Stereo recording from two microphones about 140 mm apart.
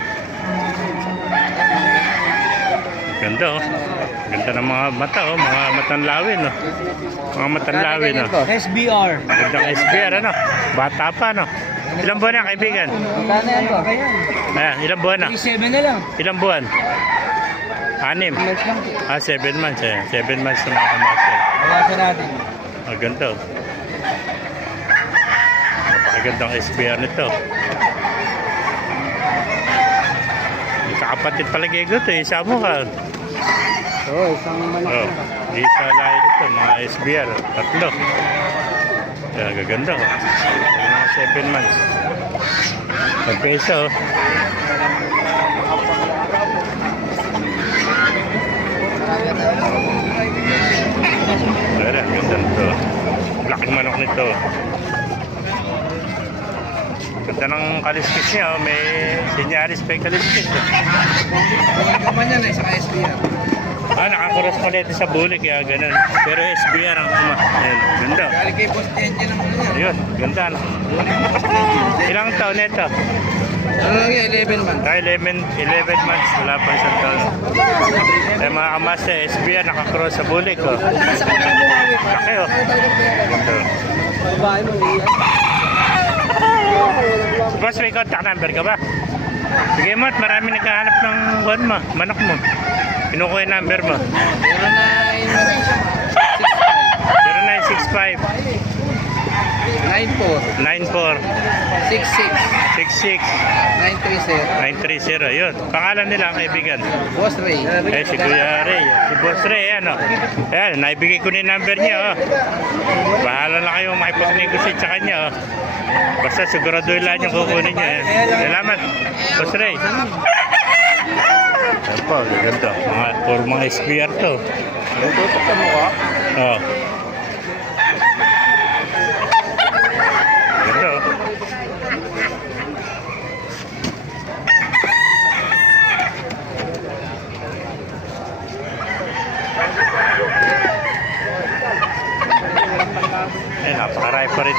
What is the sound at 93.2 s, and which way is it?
A man's voice, 5° left (ahead or behind).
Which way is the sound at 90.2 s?
Centre (ahead or behind).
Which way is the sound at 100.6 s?
20° left (ahead or behind).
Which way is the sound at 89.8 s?
20° left (ahead or behind).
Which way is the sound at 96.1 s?
5° left (ahead or behind).